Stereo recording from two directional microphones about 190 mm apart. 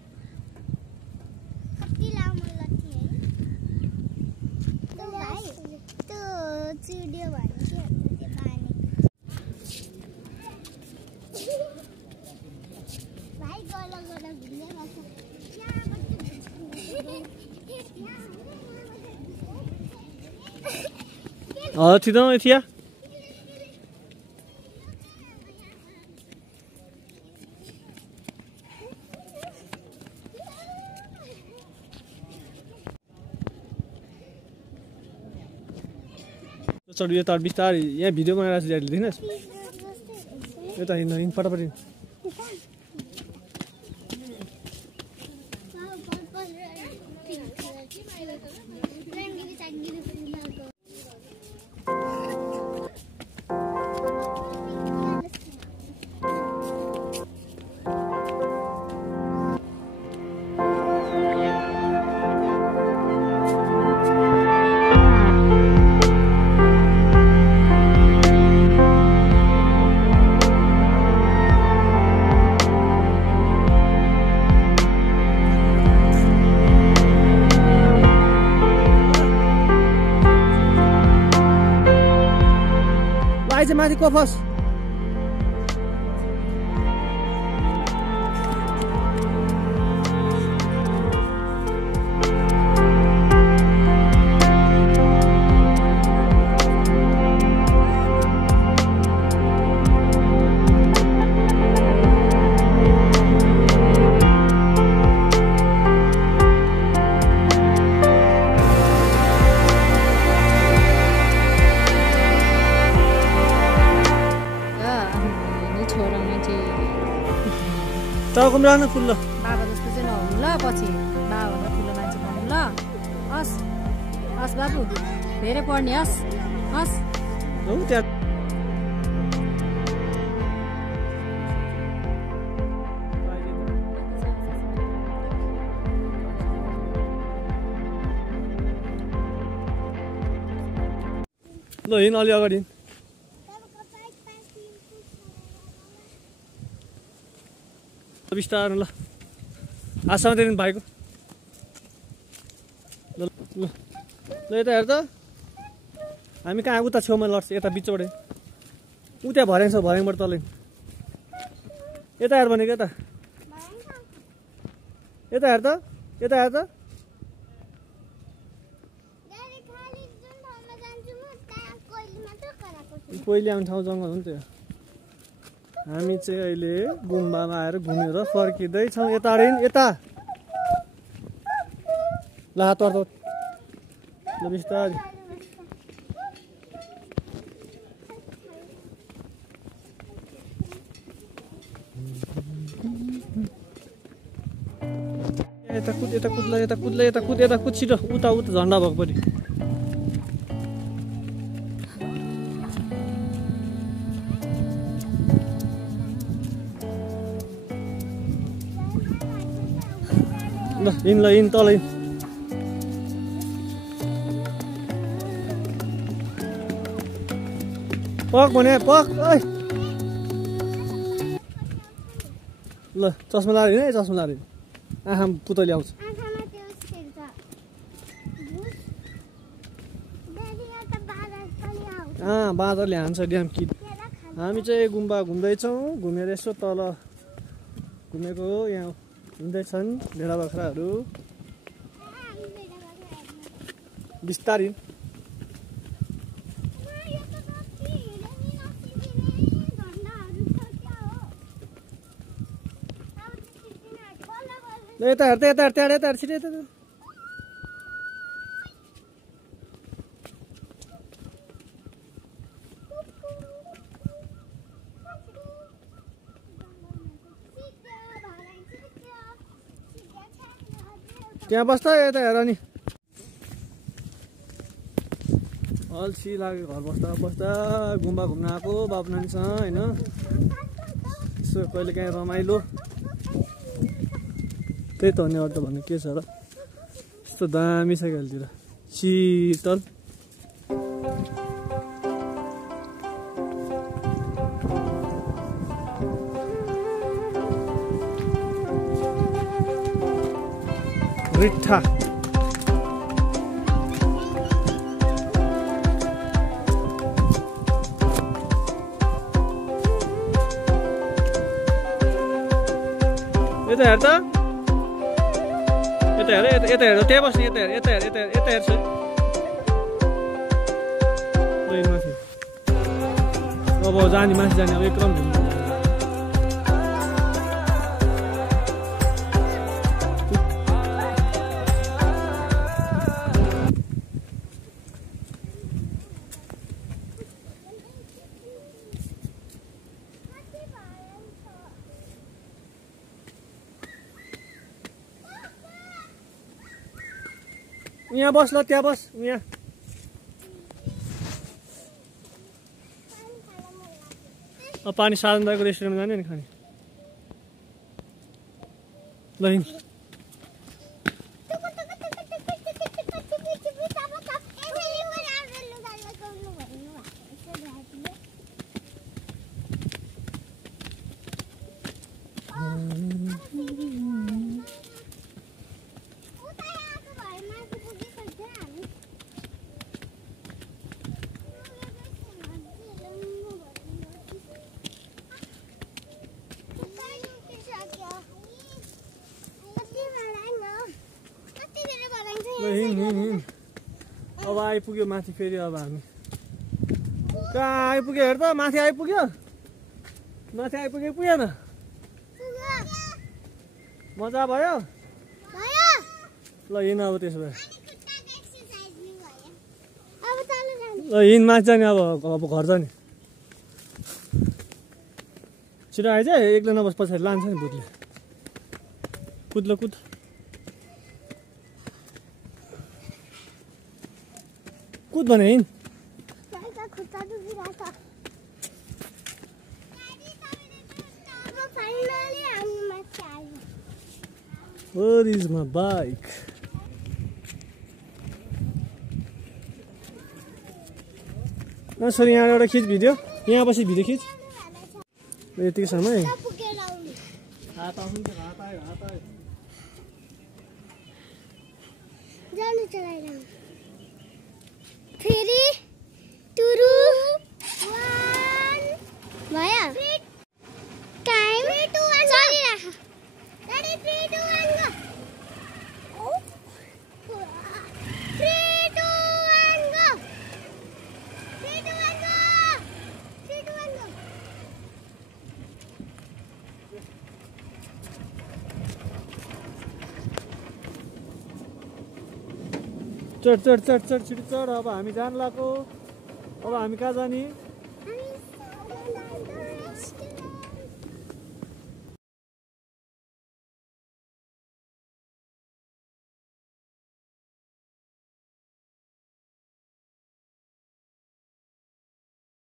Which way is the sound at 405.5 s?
20° right (ahead or behind).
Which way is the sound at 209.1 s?
Centre (ahead or behind).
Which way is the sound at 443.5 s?
30° left (ahead or behind).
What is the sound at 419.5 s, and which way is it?
Speech, 35° right (ahead or behind).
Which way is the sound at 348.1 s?
15° right (ahead or behind).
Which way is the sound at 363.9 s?
15° right (ahead or behind).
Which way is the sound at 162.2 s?
10° right (ahead or behind).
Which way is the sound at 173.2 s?
20° right (ahead or behind).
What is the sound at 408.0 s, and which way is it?
Children playing, 40° left (ahead or behind).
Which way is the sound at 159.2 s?
10° right (ahead or behind).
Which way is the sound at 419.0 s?
15° right (ahead or behind).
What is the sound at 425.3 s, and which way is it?
Speech, 25° right (ahead or behind).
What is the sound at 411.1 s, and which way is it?
Speech, centre (ahead or behind).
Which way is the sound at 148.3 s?
5° right (ahead or behind).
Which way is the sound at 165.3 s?
15° right (ahead or behind).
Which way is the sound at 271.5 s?
20° right (ahead or behind).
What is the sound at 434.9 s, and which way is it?
Speech, 10° left (ahead or behind).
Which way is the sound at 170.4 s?
20° right (ahead or behind).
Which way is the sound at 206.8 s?
Centre (ahead or behind).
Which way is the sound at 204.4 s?
Centre (ahead or behind).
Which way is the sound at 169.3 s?
20° right (ahead or behind).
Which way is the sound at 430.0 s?
10° right (ahead or behind).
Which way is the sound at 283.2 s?
5° left (ahead or behind).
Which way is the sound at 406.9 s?
15° right (ahead or behind).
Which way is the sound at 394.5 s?
15° right (ahead or behind).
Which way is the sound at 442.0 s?
20° left (ahead or behind).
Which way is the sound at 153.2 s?
5° right (ahead or behind).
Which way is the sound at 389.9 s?
50° left (ahead or behind).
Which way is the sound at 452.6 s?
35° right (ahead or behind).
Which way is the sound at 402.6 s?
Centre (ahead or behind).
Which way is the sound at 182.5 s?
25° right (ahead or behind).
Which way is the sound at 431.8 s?
55° left (ahead or behind).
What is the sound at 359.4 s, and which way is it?
Speech, 10° right (ahead or behind).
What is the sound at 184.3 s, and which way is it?
Speech, 10° right (ahead or behind).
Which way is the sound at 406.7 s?
10° right (ahead or behind).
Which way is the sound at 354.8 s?
5° right (ahead or behind).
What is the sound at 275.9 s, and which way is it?
Speech, 15° right (ahead or behind).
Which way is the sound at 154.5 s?
5° right (ahead or behind).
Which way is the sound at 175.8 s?
15° right (ahead or behind).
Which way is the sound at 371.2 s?
Centre (ahead or behind).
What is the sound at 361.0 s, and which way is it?
Bird, 10° right (ahead or behind).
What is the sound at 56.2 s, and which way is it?
Music, centre (ahead or behind).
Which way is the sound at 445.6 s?
10° left (ahead or behind).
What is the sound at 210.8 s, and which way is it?
Speech, 20° right (ahead or behind).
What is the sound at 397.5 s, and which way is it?
Speech, 10° right (ahead or behind).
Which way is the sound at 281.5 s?
15° right (ahead or behind).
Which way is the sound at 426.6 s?
15° right (ahead or behind).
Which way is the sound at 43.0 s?
25° right (ahead or behind).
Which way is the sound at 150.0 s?
10° right (ahead or behind).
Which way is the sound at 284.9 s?
15° left (ahead or behind).